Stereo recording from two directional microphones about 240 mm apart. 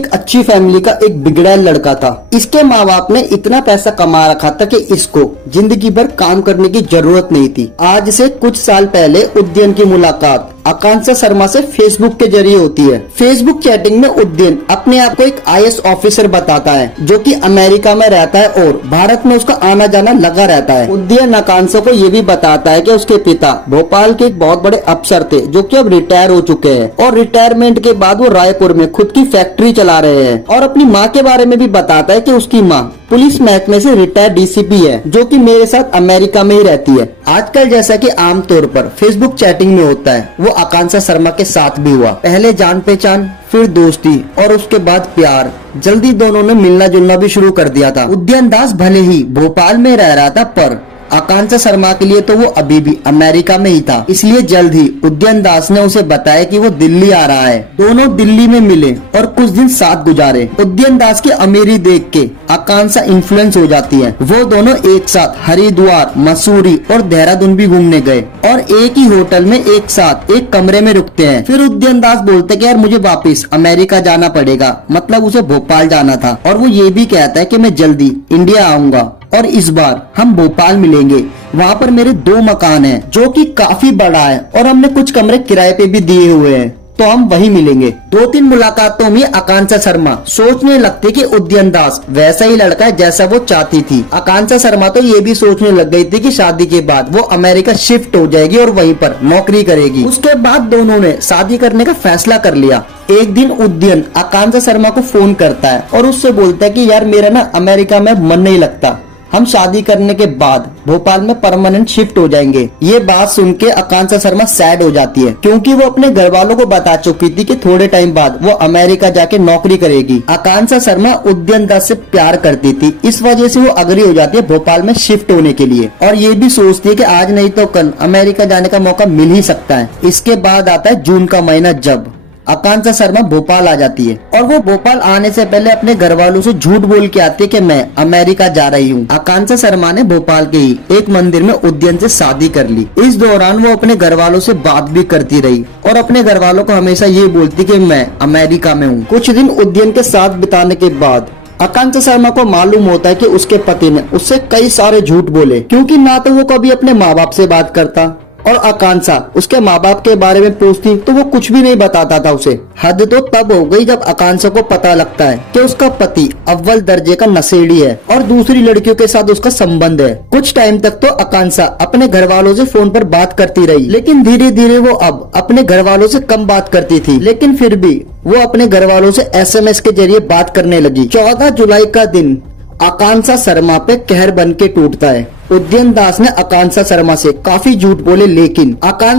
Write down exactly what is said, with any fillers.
अच्छी फैमिली का एक बिगड़ैल लड़का था। इसके माँ बाप ने इतना पैसा कमा रखा था कि इसको जिंदगी भर काम करने की जरूरत नहीं थी। आज से कुछ साल पहले उदयन की मुलाकात आकांक्षा शर्मा से फेसबुक के जरिए होती है। फेसबुक चैटिंग में उदयन अपने आप को एक आई ए एस ऑफिसर बताता है जो कि अमेरिका में रहता है और भारत में उसका आना जाना लगा रहता है। उदयन आकांक्षा को ये भी बताता है कि उसके पिता भोपाल के एक बहुत बड़े अफसर थे जो कि अब रिटायर हो चुके हैं और रिटायरमेंट के बाद वो रायपुर में खुद की फैक्ट्री चला रहे हैं। और अपनी माँ के बारे में भी बताता है कि उसकी माँ पुलिस महकमे से रिटायर्ड डी सी पी है जो कि मेरे साथ अमेरिका में ही रहती है। आजकल जैसा कि आमतौर पर फेसबुक चैटिंग में होता है वो आकांक्षा शर्मा के साथ भी हुआ। पहले जान पहचान, फिर दोस्ती और उसके बाद प्यार। जल्दी दोनों ने मिलना जुलना भी शुरू कर दिया था। उदयन दास भले ही भोपाल में रह रहा था पर आकांक्षा शर्मा के लिए तो वो अभी भी अमेरिका में ही था। इसलिए जल्द ही उदयन दास ने उसे बताया कि वो दिल्ली आ रहा है। दोनों दिल्ली में मिले और कुछ दिन साथ गुजारे। उदयन दास की अमीरी देख के आकांक्षा इन्फ्लुएंस हो जाती है। वो दोनों एक साथ हरिद्वार, मसूरी और देहरादून भी घूमने गए और एक ही होटल में एक साथ एक कमरे में रुकते हैं। फिर उदयन दास बोलते कि यार मुझे वापिस अमेरिका जाना पड़ेगा, मतलब उसे भोपाल जाना था। और वो ये भी कहता है कि मैं जल्दी इंडिया आऊंगा और इस बार हम भोपाल मिलेंगे। वहाँ पर मेरे दो मकान हैं जो कि काफी बड़ा है और हमने कुछ कमरे किराए पे भी दिए हुए हैं, तो हम वही मिलेंगे। दो तीन मुलाकातों में आकांक्षा शर्मा सोचने लगती कि उदयन दास वैसा ही लड़का है जैसा वो चाहती थी। आकांक्षा शर्मा तो ये भी सोचने लग गई थी कि शादी के बाद वो अमेरिका शिफ्ट हो जाएगी और वहीं पर नौकरी करेगी। उसके बाद दोनों ने शादी करने का फैसला कर लिया। एक दिन उदयन आकांक्षा शर्मा को फोन करता है और उससे बोलता है कि यार मेरा ना अमेरिका में मन नहीं लगता, हम शादी करने के बाद भोपाल में परमानेंट शिफ्ट हो जाएंगे। ये बात सुन के आकांक्षा शर्मा सैड हो जाती है क्योंकि वो अपने घर वालों को बता चुकी थी कि थोड़े टाइम बाद वो अमेरिका जाके नौकरी करेगी। आकांक्षा शर्मा उदयन दास से प्यार करती थी, इस वजह से वो अग्री हो जाती है भोपाल में शिफ्ट होने के लिए और ये भी सोचती है कि आज नहीं तो कल अमेरिका जाने का मौका मिल ही सकता है। इसके बाद आता है जून का महीना जब आकांक्षा शर्मा भोपाल आ जाती है और वो भोपाल आने से पहले अपने घर वालों से झूठ बोल के आती है कि मैं अमेरिका जा रही हूँ। आकांक्षा शर्मा ने भोपाल के ही एक मंदिर में उदयन से शादी कर ली। इस दौरान वो अपने घर वालों से बात भी करती रही और अपने घर वालों को हमेशा ये बोलती कि मैं अमेरिका में हूँ। कुछ दिन उदयन के साथ बिताने के बाद आकांक्षा शर्मा को मालूम होता है कि उसके पति ने उससे कई सारे झूठ बोले क्योंकि ना तो वो कभी अपने माँ बाप से बात करता और आकांक्षा उसके माँ बाप के बारे में पूछती तो वो कुछ भी नहीं बताता था उसे। हद तो तब हो गई जब आकांक्षा को पता लगता है कि उसका पति अव्वल दर्जे का नशेड़ी है और दूसरी लड़कियों के साथ उसका संबंध है। कुछ टाइम तक तो आकांक्षा अपने घर वालों से फोन पर बात करती रही, लेकिन धीरे धीरे वो अब अपने घर वालों से कम बात करती थी, लेकिन फिर भी वो अपने घर वालों से एस एम एस के जरिए बात करने लगी। चौदह जुलाई का दिन आकांक्षा शर्मा पे कहर बन के टूटता है। उदयन दास ने आकांक्षा शर्मा से काफी झूठ बोले लेकिन आकांक्षा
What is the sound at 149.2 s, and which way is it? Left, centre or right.
Speech, left.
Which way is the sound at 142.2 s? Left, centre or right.
Left.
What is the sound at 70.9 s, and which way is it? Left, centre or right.
A man's voice, left.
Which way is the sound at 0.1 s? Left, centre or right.
Left.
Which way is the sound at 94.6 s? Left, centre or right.
Left.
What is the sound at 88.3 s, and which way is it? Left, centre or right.
A man's voice, left.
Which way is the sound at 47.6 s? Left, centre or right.
Left.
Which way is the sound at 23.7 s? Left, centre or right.
Left.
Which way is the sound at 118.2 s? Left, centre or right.
Left.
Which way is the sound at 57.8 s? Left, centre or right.
Left.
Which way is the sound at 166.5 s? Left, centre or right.
Left.